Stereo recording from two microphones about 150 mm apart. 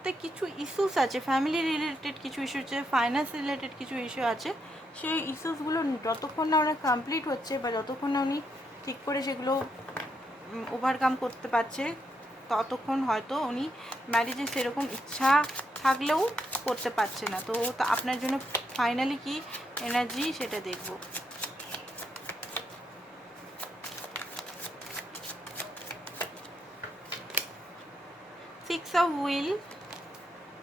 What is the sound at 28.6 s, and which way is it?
Speech, centre (ahead or behind).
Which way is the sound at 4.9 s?
15° left (ahead or behind).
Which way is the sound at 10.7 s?
Centre (ahead or behind).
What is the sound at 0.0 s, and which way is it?
Speech, 5° right (ahead or behind).